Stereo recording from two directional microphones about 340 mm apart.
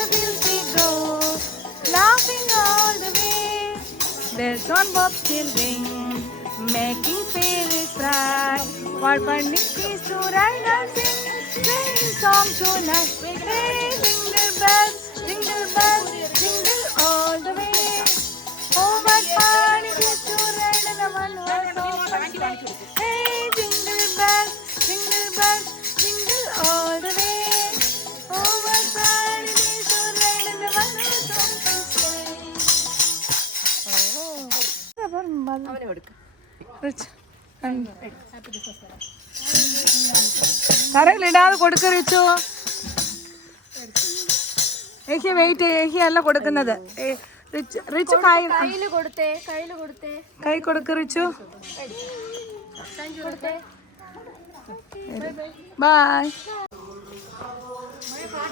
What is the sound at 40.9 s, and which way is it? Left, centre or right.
A woman's voice, centre.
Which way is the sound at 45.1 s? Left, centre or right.
Centre.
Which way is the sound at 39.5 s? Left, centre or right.
Right.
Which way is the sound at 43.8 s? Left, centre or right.
Centre.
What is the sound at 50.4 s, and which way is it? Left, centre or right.
Speech, centre.